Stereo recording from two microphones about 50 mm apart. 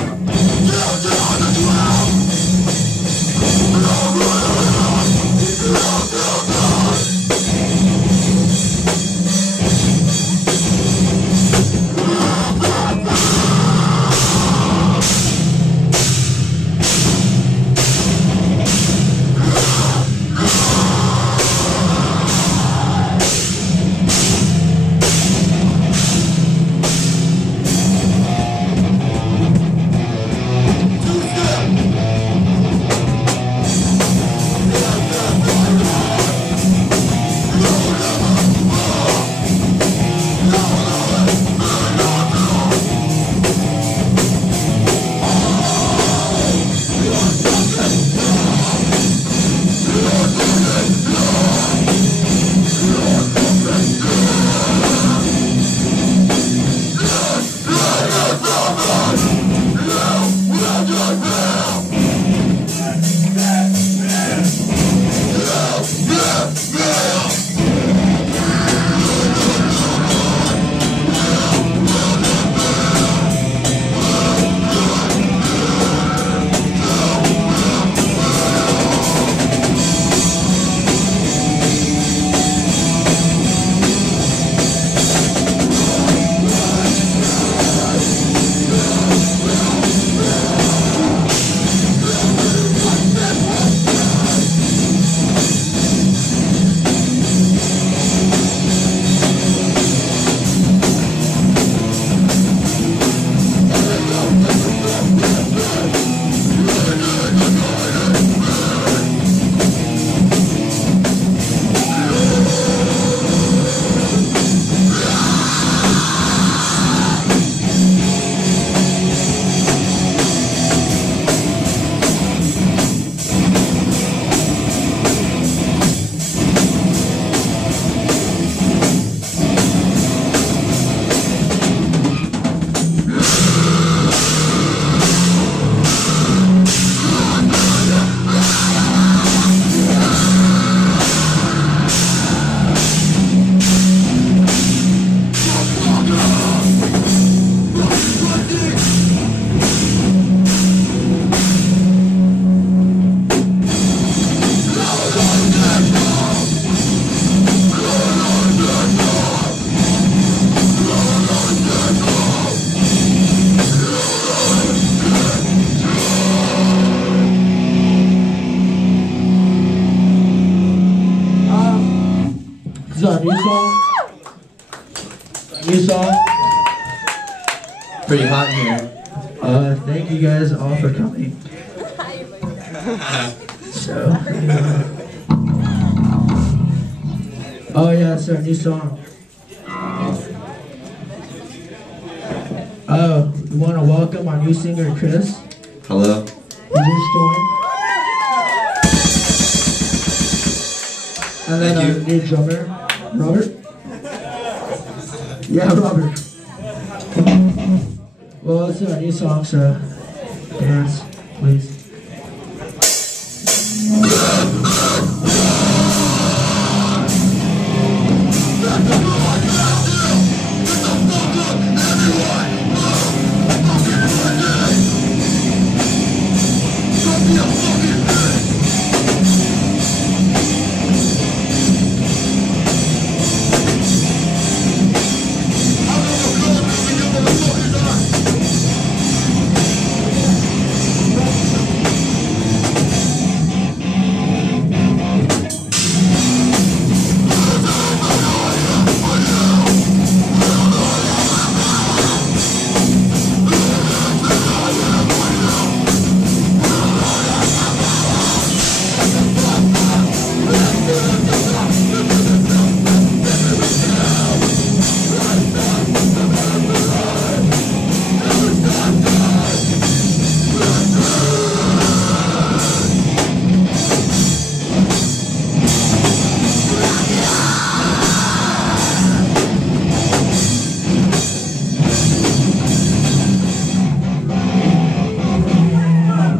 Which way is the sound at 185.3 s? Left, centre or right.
Centre.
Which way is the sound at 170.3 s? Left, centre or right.
Centre.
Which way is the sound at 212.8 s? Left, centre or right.
Centre.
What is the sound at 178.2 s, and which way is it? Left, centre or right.
Speech, left.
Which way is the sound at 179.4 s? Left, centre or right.
Centre.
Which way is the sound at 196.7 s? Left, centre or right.
Left.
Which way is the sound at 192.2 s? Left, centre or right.
Centre.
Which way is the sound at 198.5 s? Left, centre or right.
Left.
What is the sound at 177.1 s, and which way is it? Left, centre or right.
Clapping, right.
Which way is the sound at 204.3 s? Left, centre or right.
Centre.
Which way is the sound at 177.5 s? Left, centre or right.
Right.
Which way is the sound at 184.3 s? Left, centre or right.
Centre.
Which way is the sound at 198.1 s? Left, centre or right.
Left.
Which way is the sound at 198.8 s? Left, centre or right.
Centre.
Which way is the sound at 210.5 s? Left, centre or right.
Centre.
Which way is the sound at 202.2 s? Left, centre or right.
Centre.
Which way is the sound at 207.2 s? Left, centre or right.
Centre.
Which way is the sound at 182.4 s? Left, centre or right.
Centre.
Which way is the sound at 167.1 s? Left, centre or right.
Centre.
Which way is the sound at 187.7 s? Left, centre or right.
Centre.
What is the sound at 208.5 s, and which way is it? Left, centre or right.
Speech, centre.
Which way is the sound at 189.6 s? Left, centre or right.
Centre.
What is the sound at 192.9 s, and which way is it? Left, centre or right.
Speech, centre.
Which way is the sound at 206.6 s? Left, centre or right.
Centre.